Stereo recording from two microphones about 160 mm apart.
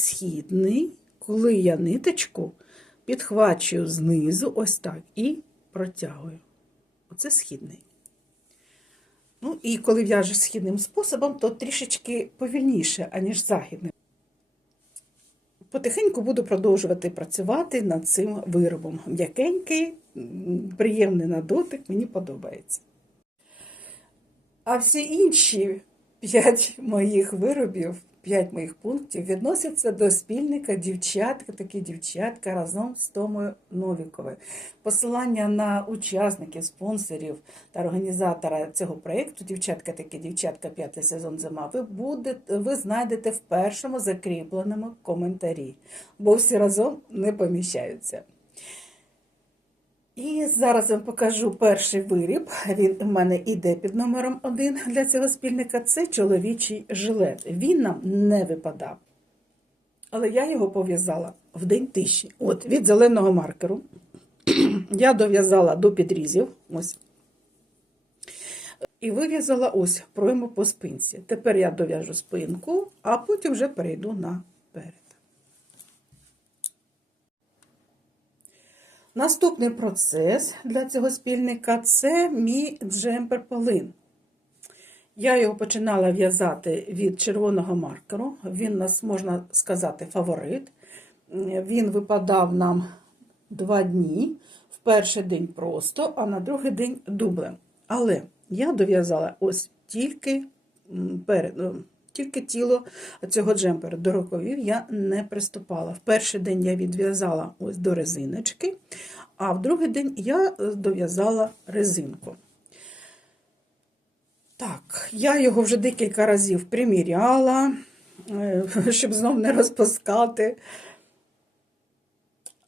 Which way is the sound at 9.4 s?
Centre (ahead or behind).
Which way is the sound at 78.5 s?
15° right (ahead or behind).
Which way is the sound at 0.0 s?
Centre (ahead or behind).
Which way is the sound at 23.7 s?
10° right (ahead or behind).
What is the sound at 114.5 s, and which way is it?
Speech, 5° right (ahead or behind).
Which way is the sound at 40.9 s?
5° right (ahead or behind).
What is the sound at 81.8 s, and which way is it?
A woman's voice, 15° right (ahead or behind).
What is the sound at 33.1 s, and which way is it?
Speech, 15° right (ahead or behind).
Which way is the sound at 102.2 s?
Centre (ahead or behind).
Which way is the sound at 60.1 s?
10° right (ahead or behind).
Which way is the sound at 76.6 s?
35° left (ahead or behind).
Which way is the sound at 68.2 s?
Centre (ahead or behind).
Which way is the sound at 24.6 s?
5° right (ahead or behind).